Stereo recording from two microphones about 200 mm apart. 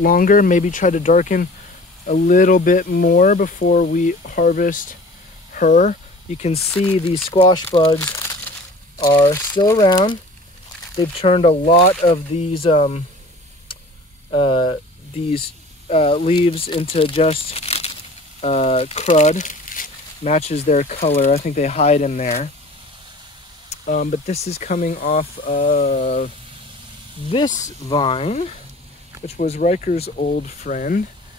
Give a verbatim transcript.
longer, maybe try to darken a little bit more before we harvest her. You can see these squash bugs are still around. They've turned a lot of these um, uh, these uh, leaves into just uh, crud. Matches their color. I think they hide in there. Um, but this is coming off of this vine, which was Riker's old friend.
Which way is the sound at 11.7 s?
45° left (ahead or behind).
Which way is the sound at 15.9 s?
30° left (ahead or behind).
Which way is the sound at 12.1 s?
30° left (ahead or behind).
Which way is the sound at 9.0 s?
20° left (ahead or behind).